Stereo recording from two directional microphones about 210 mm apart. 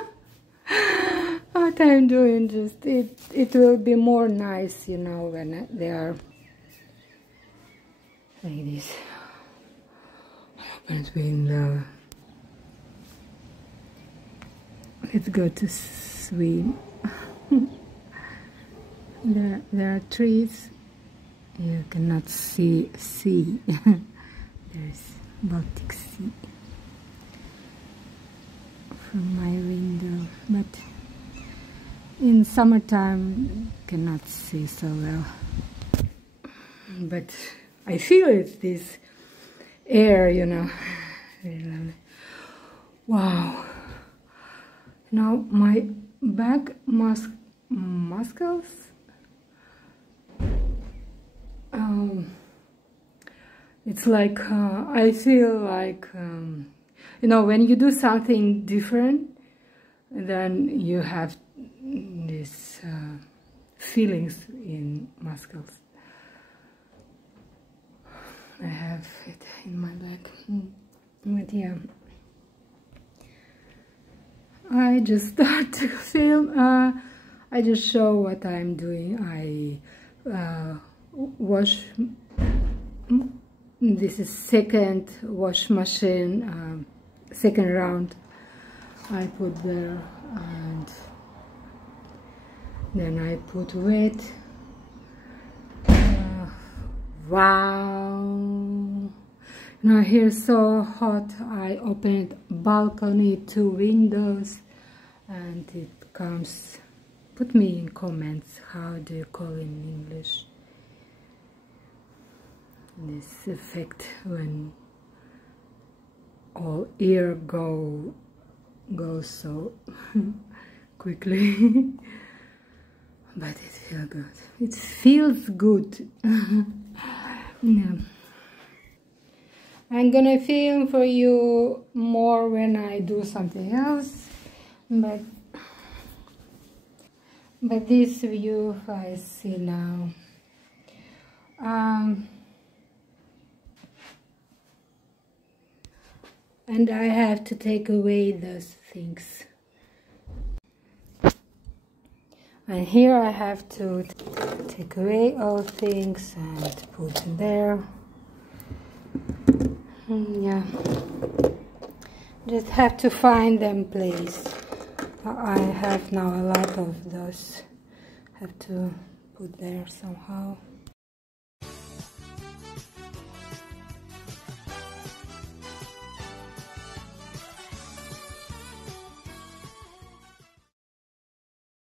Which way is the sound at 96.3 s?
10° left (ahead or behind).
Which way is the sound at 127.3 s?
5° left (ahead or behind).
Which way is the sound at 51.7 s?
10° right (ahead or behind).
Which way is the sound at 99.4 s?
10° left (ahead or behind).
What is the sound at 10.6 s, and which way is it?
Speech, 25° left (ahead or behind).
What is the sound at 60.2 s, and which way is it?
A woman's voice, 5° left (ahead or behind).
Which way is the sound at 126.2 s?
15° left (ahead or behind).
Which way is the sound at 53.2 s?
5° left (ahead or behind).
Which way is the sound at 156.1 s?
10° right (ahead or behind).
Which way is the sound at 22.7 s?
15° right (ahead or behind).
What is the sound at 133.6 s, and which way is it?
A woman's voice, 15° left (ahead or behind).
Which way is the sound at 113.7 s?
10° left (ahead or behind).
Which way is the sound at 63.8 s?
5° left (ahead or behind).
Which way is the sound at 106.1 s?
15° left (ahead or behind).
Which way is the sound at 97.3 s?
10° left (ahead or behind).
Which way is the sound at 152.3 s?
5° right (ahead or behind).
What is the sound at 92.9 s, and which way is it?
A woman's voice, 10° left (ahead or behind).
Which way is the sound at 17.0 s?
15° right (ahead or behind).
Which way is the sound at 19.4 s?
15° right (ahead or behind).